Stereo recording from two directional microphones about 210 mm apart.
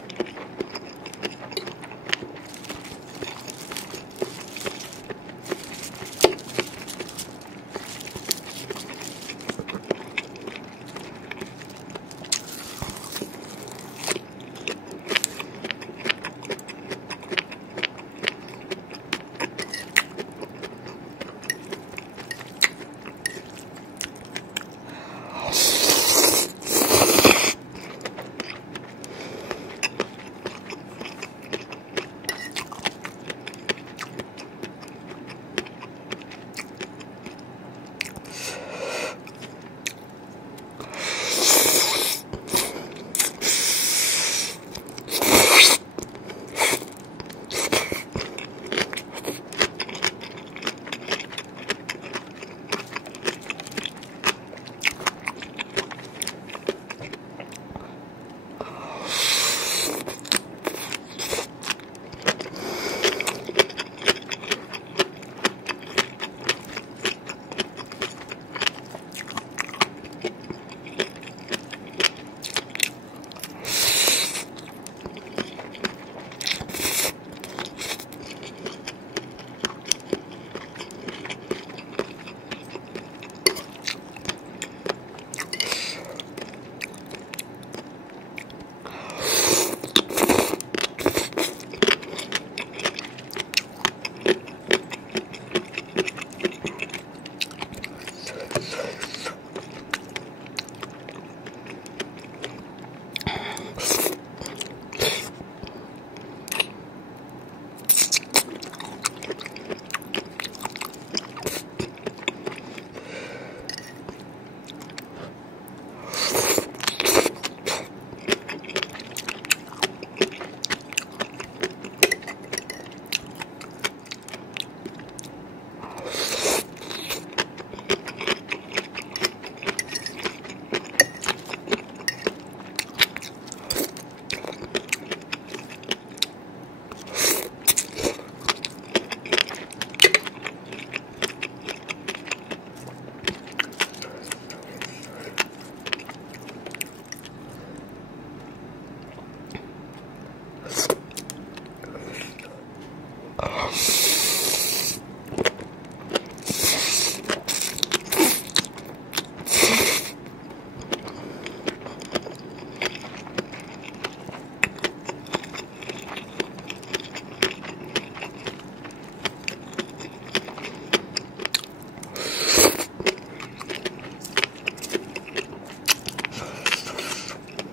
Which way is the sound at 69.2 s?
10° left (ahead or behind).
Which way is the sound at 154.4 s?
15° right (ahead or behind).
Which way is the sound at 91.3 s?
10° left (ahead or behind).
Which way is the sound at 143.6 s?
5° left (ahead or behind).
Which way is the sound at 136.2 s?
Centre (ahead or behind).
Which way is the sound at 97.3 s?
Centre (ahead or behind).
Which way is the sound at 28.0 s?
10° right (ahead or behind).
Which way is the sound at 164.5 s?
5° left (ahead or behind).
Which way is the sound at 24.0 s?
10° right (ahead or behind).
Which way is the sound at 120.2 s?
5° right (ahead or behind).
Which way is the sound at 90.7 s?
5° right (ahead or behind).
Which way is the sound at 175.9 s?
Centre (ahead or behind).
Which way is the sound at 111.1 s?
Centre (ahead or behind).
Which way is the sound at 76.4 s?
Centre (ahead or behind).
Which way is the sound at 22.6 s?
10° right (ahead or behind).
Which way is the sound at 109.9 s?
5° left (ahead or behind).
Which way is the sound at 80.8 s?
5° left (ahead or behind).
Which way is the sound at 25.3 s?
20° right (ahead or behind).